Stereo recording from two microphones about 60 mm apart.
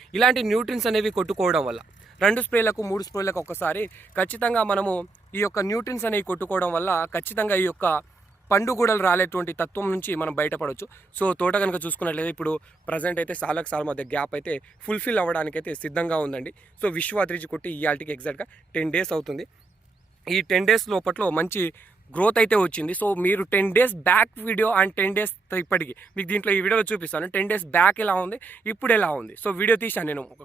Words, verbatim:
ఇలాంటి న్యూట్రిన్స్ అనేవి కొట్టుకోవడం వల్ల రెండు స్ప్రేలకు మూడు స్ప్రేలకు ఒకసారి ఖచ్చితంగా మనము ఈ యొక్క న్యూట్రిన్స్ అనేవి కొట్టుకోవడం వల్ల ఖచ్చితంగా ఈ యొక్క పండు గూడలు రాలేటువంటి తత్వం నుంచి మనం బయటపడవచ్చు. సో తోట కనుక చూసుకున్నట్లయితే ఇప్పుడు ప్రజెంట్ అయితే సాలకు సాల మధ్య గ్యాప్ అయితే ఫుల్ఫిల్ అవ్వడానికి అయితే సిద్ధంగా ఉందండి. సో విశ్వ త్రీ జీ కొట్టి ఇయాల్టికి ఎగ్జాక్ట్గా టెన్ డేస్ అవుతుంది. ఈ టెన్ డేస్ లోపట్లో మంచి గ్రోత్ అయితే వచ్చింది. సో మీరు ten days back video and ten days ఇప్పటికి మీకు దీంట్లో ఈ వీడియోలో చూపిస్తాను. టెన్ డేస్ బ్యాక్ ఎలా ఉంది, ఇప్పుడు ఎలా ఉంది. సో వీడియో తీసాను నేను ఒక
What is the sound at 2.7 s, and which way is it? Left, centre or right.
Speech, left.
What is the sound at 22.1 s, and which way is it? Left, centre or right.
Speech, left.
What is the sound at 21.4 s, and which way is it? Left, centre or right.
Speech, left.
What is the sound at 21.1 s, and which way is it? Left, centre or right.
Speech, left.